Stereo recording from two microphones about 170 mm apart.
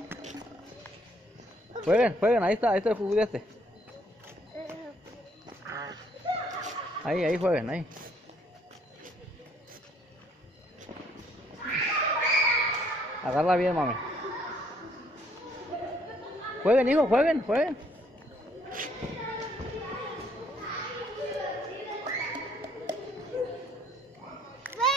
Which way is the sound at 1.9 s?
5° right (ahead or behind).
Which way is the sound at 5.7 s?
20° right (ahead or behind).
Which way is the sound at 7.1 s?
5° right (ahead or behind).